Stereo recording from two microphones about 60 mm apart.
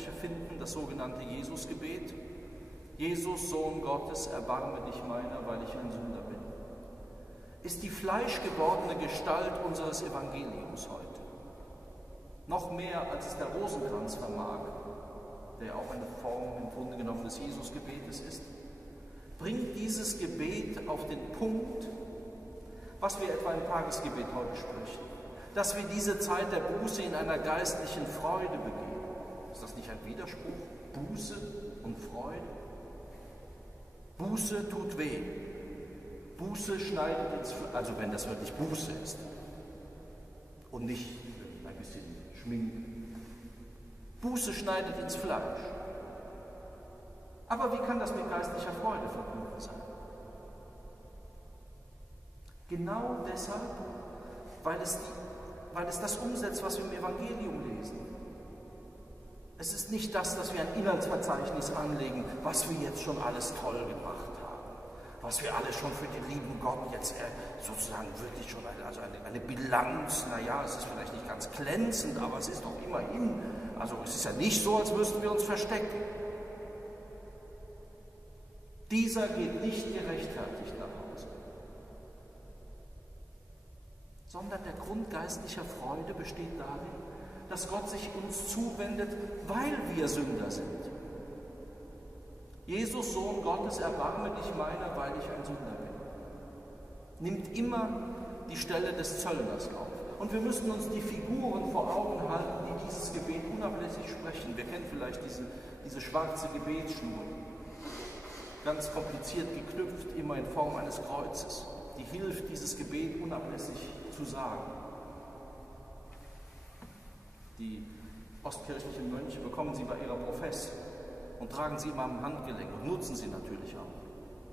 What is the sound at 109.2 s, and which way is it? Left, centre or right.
Speech, centre.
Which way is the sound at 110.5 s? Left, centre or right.
Centre.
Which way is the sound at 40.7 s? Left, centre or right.
Centre.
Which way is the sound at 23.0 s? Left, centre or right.
Centre.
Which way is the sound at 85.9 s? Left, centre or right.
Right.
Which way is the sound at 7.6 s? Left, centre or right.
Centre.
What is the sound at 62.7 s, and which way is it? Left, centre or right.
A man's voice, centre.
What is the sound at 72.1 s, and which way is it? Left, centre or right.
A man's voice, centre.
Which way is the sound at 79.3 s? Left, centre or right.
Centre.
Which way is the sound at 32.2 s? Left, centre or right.
Centre.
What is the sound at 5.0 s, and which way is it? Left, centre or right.
A man's voice, centre.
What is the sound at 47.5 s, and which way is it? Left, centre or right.
A man's voice, centre.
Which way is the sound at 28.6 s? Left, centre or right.
Centre.